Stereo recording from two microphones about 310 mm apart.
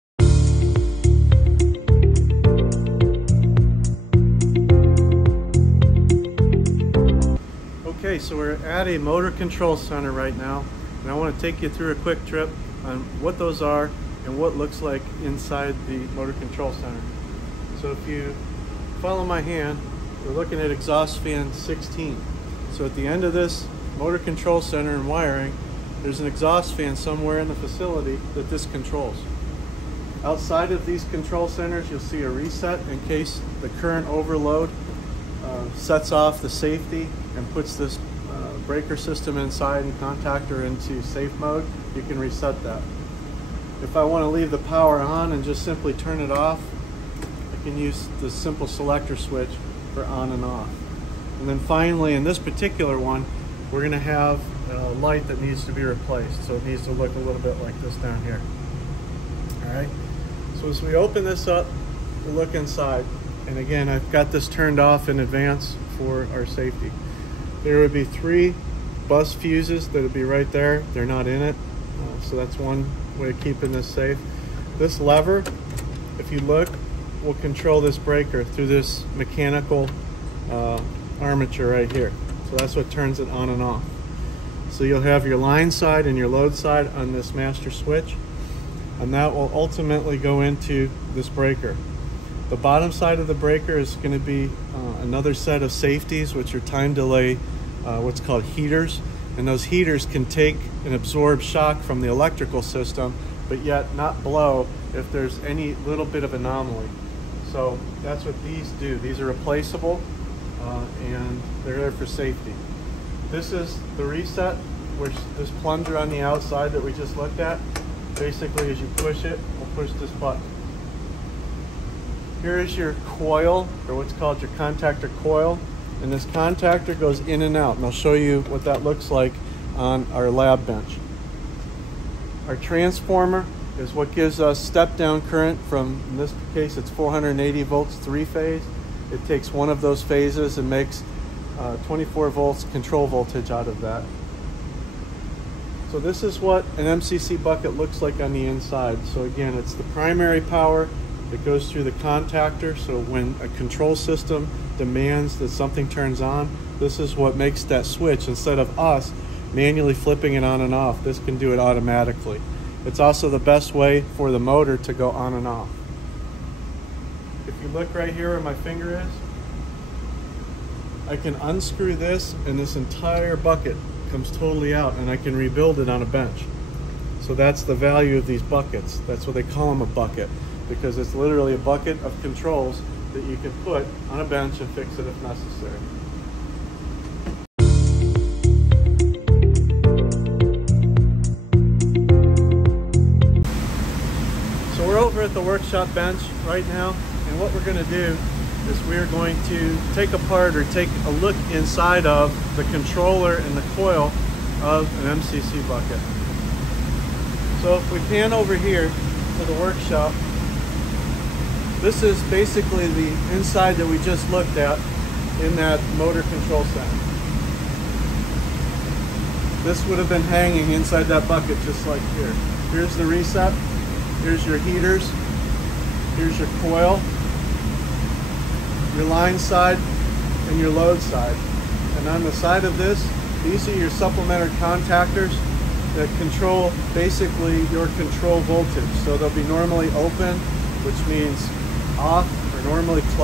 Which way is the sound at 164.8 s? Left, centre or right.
Centre.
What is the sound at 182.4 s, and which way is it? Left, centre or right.
Speech, centre.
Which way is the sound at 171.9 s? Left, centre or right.
Right.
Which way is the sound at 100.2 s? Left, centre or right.
Right.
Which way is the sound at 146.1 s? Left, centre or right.
Centre.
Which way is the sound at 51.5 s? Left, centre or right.
Centre.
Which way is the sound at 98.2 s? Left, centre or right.
Right.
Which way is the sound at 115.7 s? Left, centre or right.
Centre.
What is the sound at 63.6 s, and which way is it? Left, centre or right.
Speech, right.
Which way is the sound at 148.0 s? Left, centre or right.
Right.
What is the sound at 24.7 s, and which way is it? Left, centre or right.
Speech, right.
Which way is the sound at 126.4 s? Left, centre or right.
Centre.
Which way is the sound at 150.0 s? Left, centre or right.
Right.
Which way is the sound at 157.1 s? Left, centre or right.
Right.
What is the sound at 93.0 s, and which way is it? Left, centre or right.
Speech, right.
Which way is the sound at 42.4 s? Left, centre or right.
Centre.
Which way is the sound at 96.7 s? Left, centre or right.
Right.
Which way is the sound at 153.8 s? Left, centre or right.
Right.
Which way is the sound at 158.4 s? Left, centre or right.
Right.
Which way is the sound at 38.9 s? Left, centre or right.
Centre.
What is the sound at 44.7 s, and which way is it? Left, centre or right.
Speech, centre.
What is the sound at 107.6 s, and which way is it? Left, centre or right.
Speech, centre.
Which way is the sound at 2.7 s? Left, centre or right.
Centre.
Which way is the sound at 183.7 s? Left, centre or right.
Centre.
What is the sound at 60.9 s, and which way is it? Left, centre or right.
Speech, right.